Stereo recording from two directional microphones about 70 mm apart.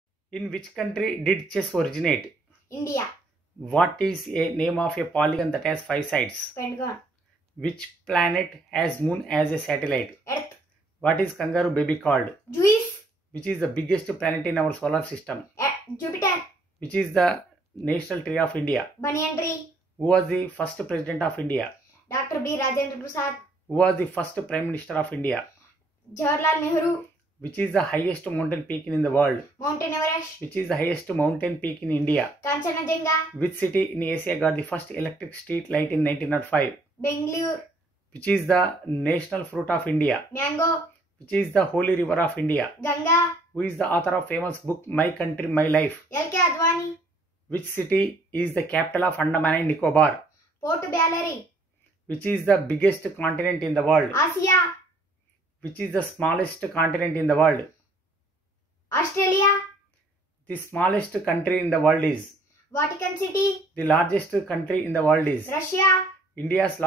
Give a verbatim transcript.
In which country did chess originate? India. What is a name of a polygon that has five sides? Pentagon. Which planet has moon as a satellite? Earth. What is kangaroo baby called? Juice. Which is the biggest planet in our solar system? Uh, Jupiter. Which is the national tree of India? Banyan tree. Who was the first president of India? Doctor B. Rajendra Prasad. Who was the first prime minister of India? Jawaharlal Nehru. Which is the highest mountain peak in the world? Mount Everest. Which is the highest mountain peak in India? Kanchenjunga. Which city in Asia got the first electric street light in nineteen oh five? Bangalore. Which is the national fruit of India? Mango. Which is the holy river of India? Ganga. Who is the author of famous book My Country, My Life? L K Advani. Which city is the capital of Andaman and Nicobar? Port Bellary. Which is the biggest continent in the world? Asia. Which is the smallest continent in the world? Australia. The smallest country in the world is? Vatican City. The largest country in the world is? Russia. India's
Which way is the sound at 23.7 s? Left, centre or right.
Left.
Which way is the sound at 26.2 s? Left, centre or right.
Left.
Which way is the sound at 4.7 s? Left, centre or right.
Centre.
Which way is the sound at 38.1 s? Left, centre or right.
Centre.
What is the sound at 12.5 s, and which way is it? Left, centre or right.
A child's voice, left.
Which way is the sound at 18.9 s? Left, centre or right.
Left.